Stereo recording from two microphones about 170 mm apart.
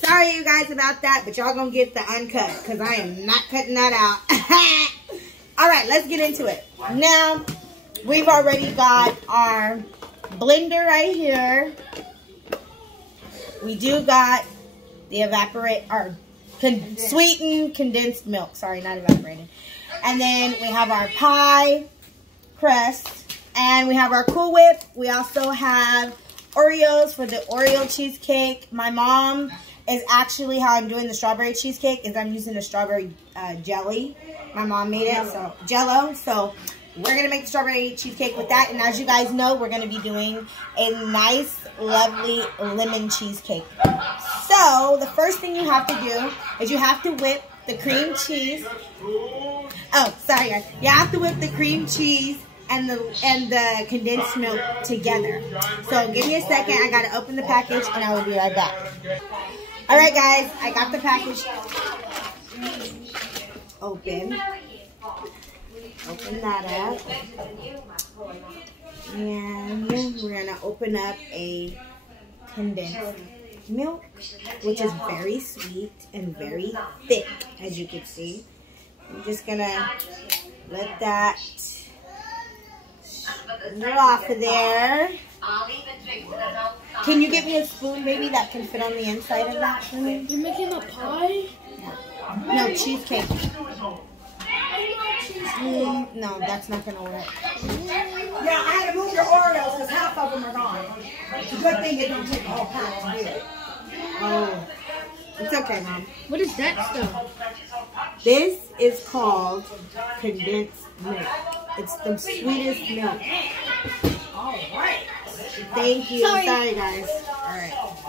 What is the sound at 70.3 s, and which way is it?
A child's voice, 15° right (ahead or behind).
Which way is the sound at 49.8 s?
20° right (ahead or behind).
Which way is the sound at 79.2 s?
15° right (ahead or behind).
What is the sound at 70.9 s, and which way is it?
Speech, 15° right (ahead or behind).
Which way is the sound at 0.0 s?
15° right (ahead or behind).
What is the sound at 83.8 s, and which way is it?
Speech, 15° right (ahead or behind).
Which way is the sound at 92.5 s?
20° right (ahead or behind).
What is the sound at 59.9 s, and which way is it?
A child's voice, 20° right (ahead or behind).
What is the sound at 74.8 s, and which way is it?
Speech, 15° right (ahead or behind).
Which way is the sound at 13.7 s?
20° right (ahead or behind).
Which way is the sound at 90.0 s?
30° right (ahead or behind).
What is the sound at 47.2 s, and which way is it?
A woman's voice, 20° right (ahead or behind).